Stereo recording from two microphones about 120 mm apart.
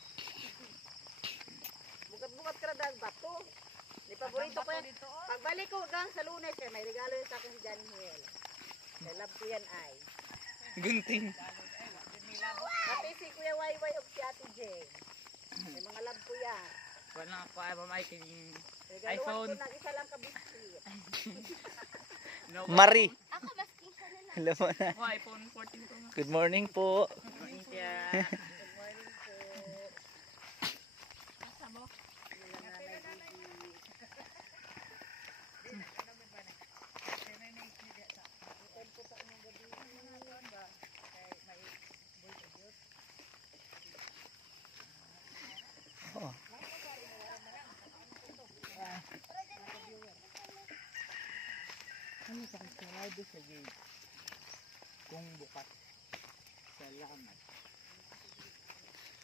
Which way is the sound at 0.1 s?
45° right (ahead or behind).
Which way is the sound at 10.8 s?
75° right (ahead or behind).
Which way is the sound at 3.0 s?
10° left (ahead or behind).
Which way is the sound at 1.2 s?
50° right (ahead or behind).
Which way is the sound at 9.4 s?
Centre (ahead or behind).